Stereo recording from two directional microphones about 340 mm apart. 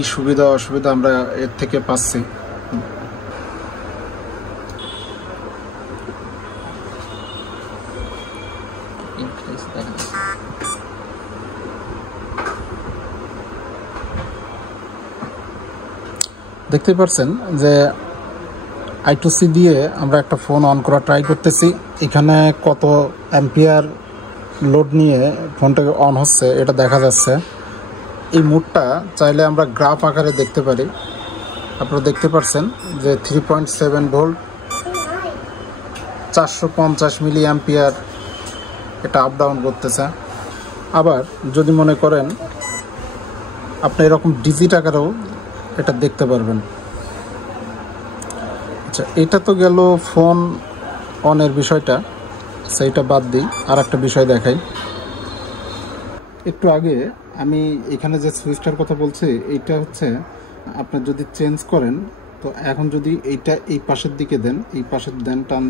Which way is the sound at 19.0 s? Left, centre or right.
Centre.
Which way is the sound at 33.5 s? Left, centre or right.
Centre.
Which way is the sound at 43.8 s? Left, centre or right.
Centre.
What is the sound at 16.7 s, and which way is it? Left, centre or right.
Speech, centre.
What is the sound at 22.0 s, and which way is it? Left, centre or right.
Speech, centre.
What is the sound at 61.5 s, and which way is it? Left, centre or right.
Speech, left.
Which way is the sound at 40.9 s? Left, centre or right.
Centre.